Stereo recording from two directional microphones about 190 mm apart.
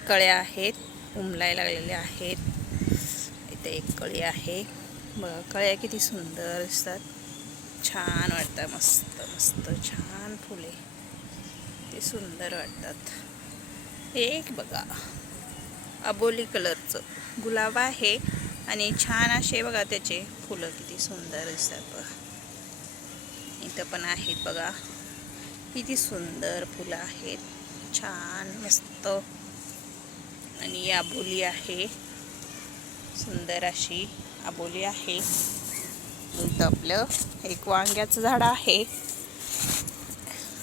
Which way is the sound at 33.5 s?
Centre (ahead or behind).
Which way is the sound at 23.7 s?
Centre (ahead or behind).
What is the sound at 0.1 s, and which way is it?
Speech, centre (ahead or behind).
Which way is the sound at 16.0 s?
5° left (ahead or behind).